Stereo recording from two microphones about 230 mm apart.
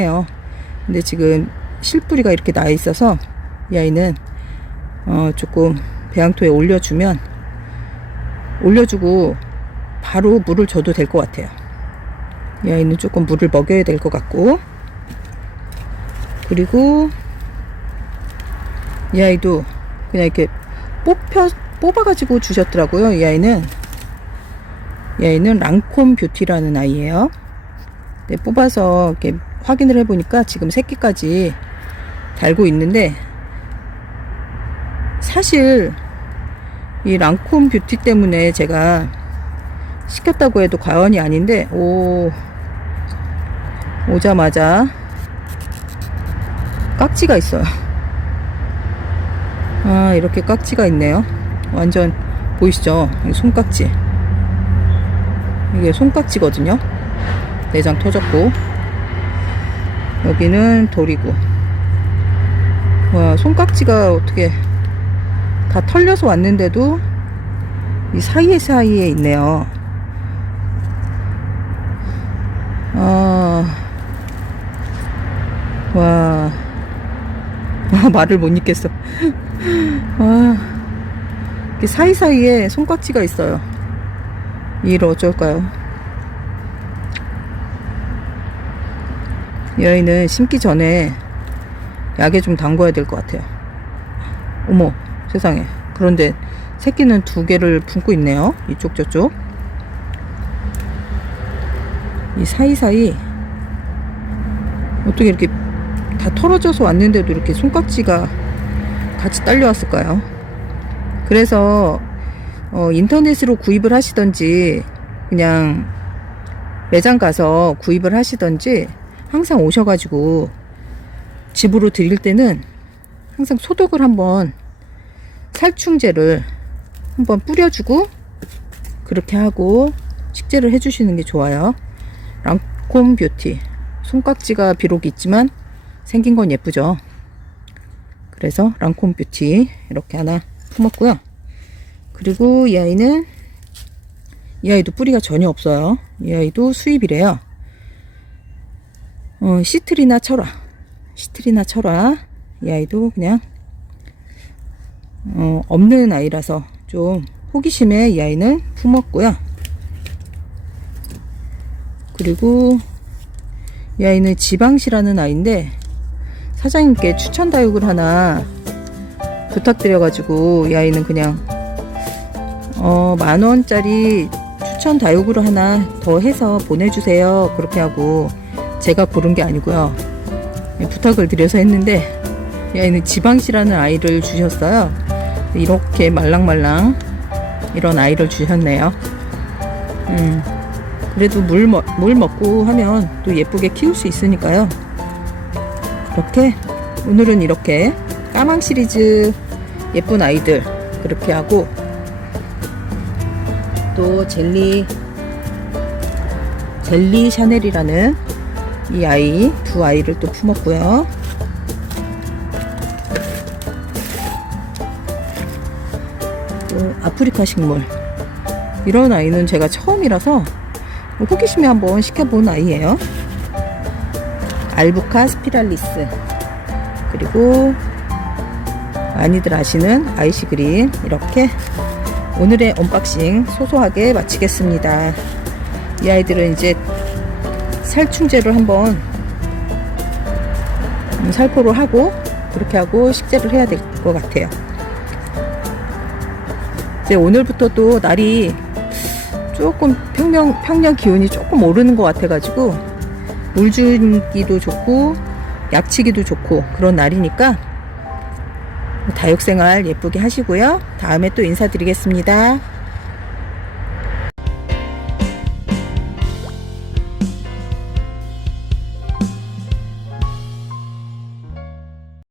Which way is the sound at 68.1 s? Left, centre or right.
Right.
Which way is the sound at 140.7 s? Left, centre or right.
Right.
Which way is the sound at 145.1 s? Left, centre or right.
Right.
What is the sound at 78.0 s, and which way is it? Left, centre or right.
Speech, centre.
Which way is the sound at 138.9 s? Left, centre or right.
Right.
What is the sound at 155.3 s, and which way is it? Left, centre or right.
Speech, right.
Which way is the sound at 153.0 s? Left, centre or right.
Right.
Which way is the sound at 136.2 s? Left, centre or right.
Centre.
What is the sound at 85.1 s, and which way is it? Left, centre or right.
Speech, centre.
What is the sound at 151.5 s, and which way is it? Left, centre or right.
Speech, right.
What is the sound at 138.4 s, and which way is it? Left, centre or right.
Speech, centre.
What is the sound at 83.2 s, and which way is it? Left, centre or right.
Speech, right.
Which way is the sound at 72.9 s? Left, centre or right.
Centre.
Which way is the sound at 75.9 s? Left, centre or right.
Centre.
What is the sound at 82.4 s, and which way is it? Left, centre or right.
Speech, right.